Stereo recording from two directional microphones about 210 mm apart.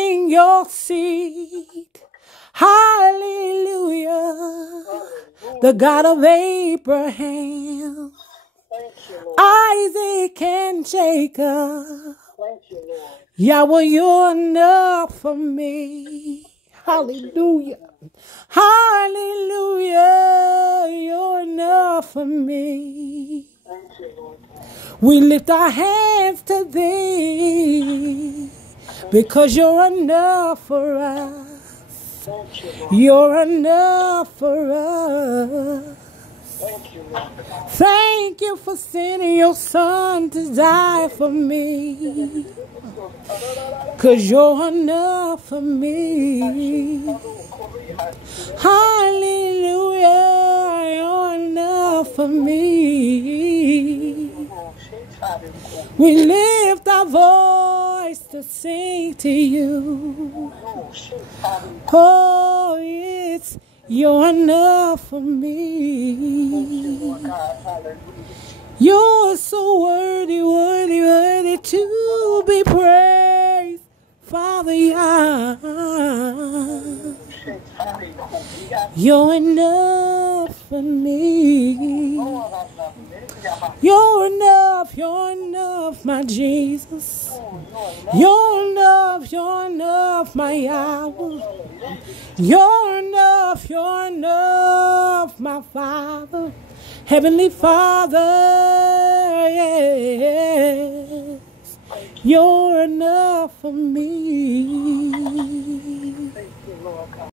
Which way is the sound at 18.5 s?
10° right (ahead or behind).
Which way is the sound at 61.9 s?
25° right (ahead or behind).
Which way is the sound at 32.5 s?
Centre (ahead or behind).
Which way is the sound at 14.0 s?
5° right (ahead or behind).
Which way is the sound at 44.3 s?
20° right (ahead or behind).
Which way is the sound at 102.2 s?
30° right (ahead or behind).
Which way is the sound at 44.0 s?
5° right (ahead or behind).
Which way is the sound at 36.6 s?
30° left (ahead or behind).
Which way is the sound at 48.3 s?
20° right (ahead or behind).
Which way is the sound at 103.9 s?
15° right (ahead or behind).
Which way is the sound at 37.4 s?
20° right (ahead or behind).